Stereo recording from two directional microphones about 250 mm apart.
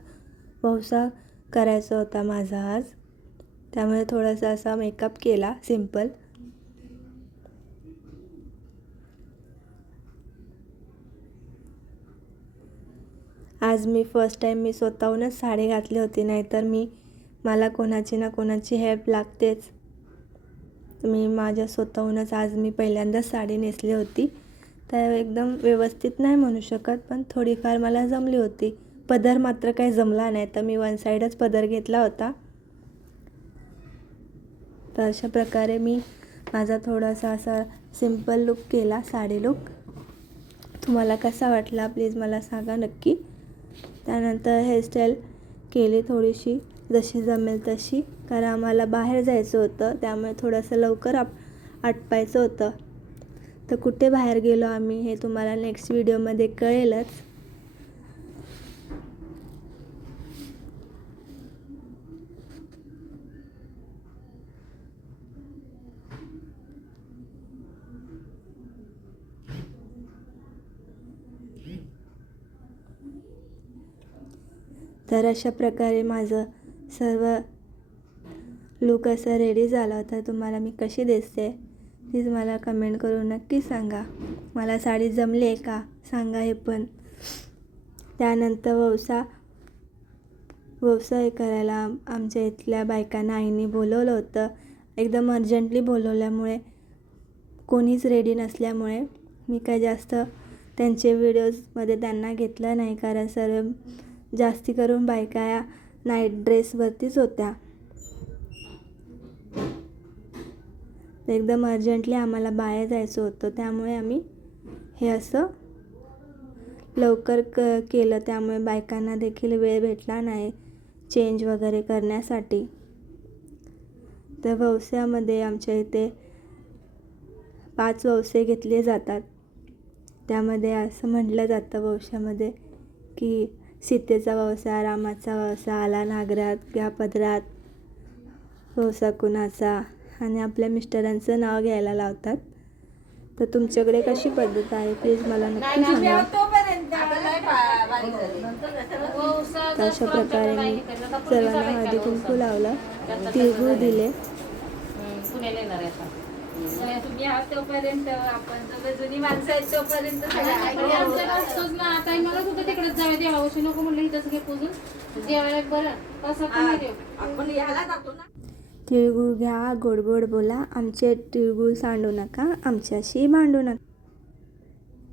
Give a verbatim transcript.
वौसा करायचा होता माझा आज, त्यामुळे थोडासा असा मेकअप केला सिंपल. आज मी फर्स्ट टाईम मी स्वतःहूनच साडी घातली होती, नाहीतर मी मला कोणाची ना कोणाची हेल्प लागतेच. मी माझ्या स्वतःहूनच आज मी पहिल्यांदाच साडी नेसली होती. तर एकदम व्यवस्थित नाही म्हणू शकत, पण थोडीफार मला जमली होती. पदर मात्र काही जमला नाही, तर मी वन साईडच पदर घेतला होता. तर अशा प्रकारे मी माझा थोडासा असा सिंपल लुक केला, साडी लुक. तुम्हाला कसा वाटला प्लीज मला सांगा नक्की. त्यानंतर हेअरस्टाईल केली थोडीशी जशी जमेल तशी, कारण आम्हाला बाहेर जायचं होतं, त्यामुळे थोडंसं लवकर आप आटपायचं होतं. तर कुठे बाहेर गेलो आम्ही हे तुम्हाला नेक्स्ट व्हिडिओमध्ये कळेलच. तर अशा प्रकारे माझं सर्व लुक असं रेडी झाला होता. तुम्हाला मी कशी दिसते प्लीज मला कमेंट करून नक्की सांगा. मला साडी जमली आहे का सांगा हे पण. त्यानंतर वौसा वौसा हे करायला आमच्या इथल्या बायकांना आईने बोलवलं होतं. एकदम अर्जंटली बोलवल्यामुळे कोणीच रेडी नसल्यामुळे मी काय जास्त त्यांचे व्हिडिओजमध्ये त्यांना घेतलं नाही, कारण सर्व जास्ती करून बायका या नाईट ड्रेसवरतीच होत्या. एकदम अर्जंटली आम्हाला बाहेर जायचं होतं, त्यामुळे आम्ही हे असं लवकर क केलं. त्यामुळे बायकांना देखील वेळ भेटला नाही चेंज वगैरे करण्यासाठी. तर वौस्यामध्ये आमच्या इथे पाच वौसे घेतले जातात. त्यामध्ये असं म्हटलं जातं वौस्यामध्ये की सीतेचा वौसा, रामाचा वौसा, आला नागरात घ्या पदरात वौसा कुणाचा, आणि आपल्या मिस्टरांचं नाव घ्यायला लावतात. तर तुमच्याकडे कशी पद्धत आहे प्लीज मला नक्की सांगा. अशा प्रकारे मी सर्वांना हळदी कुंकू लावलं, तिळगुळ दिले. तुम्ही आहात तोपर्यंत आपण सगळे जुनी माणसं आहेत तोपर्यंत आता मला कुठं तिकडेच जावे देवावशी नको म्हणलं इथंच घे पुजून जेवायला बरं कसं पण देऊ आपण यायला जातो ना. तिळगुळ घ्या, गोड गोड बोला, आमचे तिळगुळ सांडू नका, आमच्याशी भांडू नका.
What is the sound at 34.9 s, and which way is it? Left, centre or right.
A woman's voice, centre.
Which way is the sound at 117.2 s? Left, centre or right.
Centre.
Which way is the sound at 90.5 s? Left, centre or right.
Centre.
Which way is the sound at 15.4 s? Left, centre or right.
Left.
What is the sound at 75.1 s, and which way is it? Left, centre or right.
A woman's voice, centre.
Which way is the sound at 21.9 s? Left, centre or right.
Centre.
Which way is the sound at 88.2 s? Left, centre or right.
Centre.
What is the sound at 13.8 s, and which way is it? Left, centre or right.
Speech, left.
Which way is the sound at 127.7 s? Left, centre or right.
Centre.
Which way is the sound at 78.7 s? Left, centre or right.
Centre.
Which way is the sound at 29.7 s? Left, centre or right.
Centre.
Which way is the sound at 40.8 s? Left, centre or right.
Centre.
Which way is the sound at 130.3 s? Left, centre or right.
Centre.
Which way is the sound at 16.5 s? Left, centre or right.
Centre.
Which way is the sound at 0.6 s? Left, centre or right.
Centre.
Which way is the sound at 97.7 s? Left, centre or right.
Centre.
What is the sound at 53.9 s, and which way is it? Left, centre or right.
A woman's voice, centre.